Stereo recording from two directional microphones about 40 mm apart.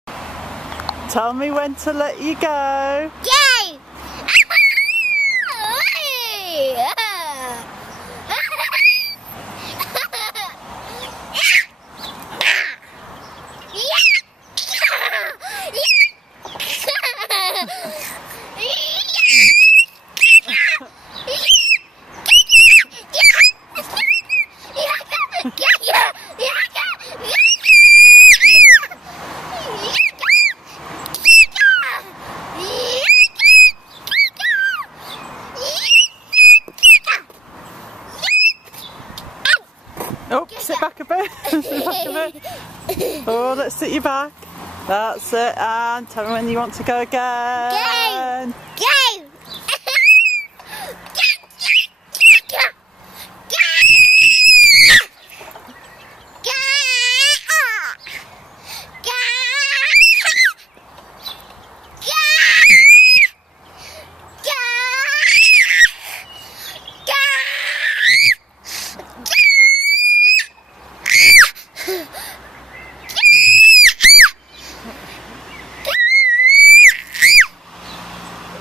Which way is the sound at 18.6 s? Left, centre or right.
Centre.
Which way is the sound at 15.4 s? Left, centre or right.
Centre.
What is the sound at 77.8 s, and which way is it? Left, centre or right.
Vehicle, centre.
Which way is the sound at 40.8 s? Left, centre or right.
Right.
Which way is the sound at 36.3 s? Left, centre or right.
Right.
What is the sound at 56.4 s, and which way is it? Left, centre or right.
Sheep, centre.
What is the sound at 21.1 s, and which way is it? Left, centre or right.
Bird, centre.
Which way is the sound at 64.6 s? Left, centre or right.
Centre.